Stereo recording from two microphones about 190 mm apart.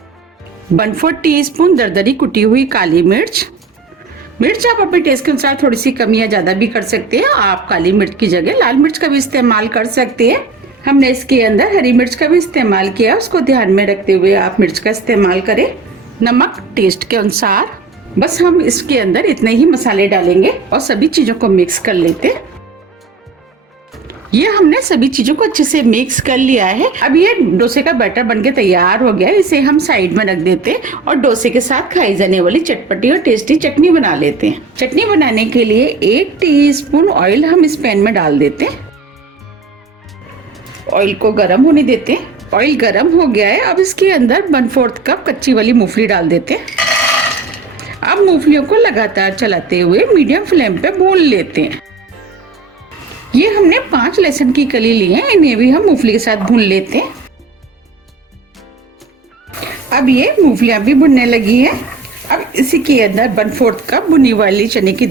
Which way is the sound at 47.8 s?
60° right (ahead or behind).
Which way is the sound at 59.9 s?
55° right (ahead or behind).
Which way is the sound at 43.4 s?
60° right (ahead or behind).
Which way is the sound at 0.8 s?
50° right (ahead or behind).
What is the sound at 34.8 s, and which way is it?
A woman's voice, 55° right (ahead or behind).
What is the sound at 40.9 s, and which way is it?
A woman's voice, 50° right (ahead or behind).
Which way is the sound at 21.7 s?
45° right (ahead or behind).